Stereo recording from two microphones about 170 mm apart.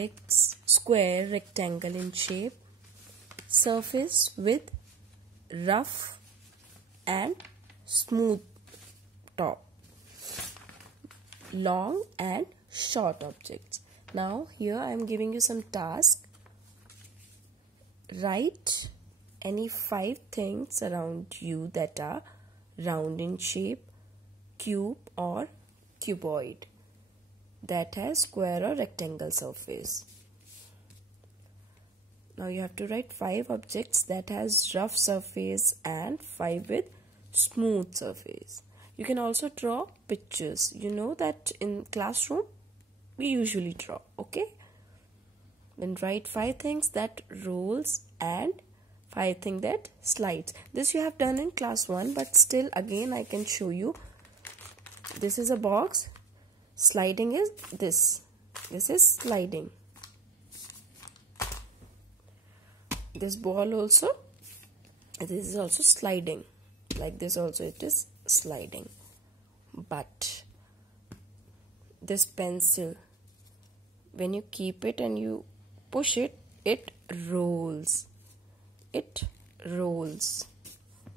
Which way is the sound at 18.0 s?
25° right (ahead or behind).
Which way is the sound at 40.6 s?
15° right (ahead or behind).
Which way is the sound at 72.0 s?
15° right (ahead or behind).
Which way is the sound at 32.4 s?
15° right (ahead or behind).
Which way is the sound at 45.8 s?
15° right (ahead or behind).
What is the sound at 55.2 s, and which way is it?
Speech, 20° right (ahead or behind).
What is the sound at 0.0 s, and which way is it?
A woman's voice, 35° right (ahead or behind).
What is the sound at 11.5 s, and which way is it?
Speech, 25° right (ahead or behind).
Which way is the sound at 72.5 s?
5° right (ahead or behind).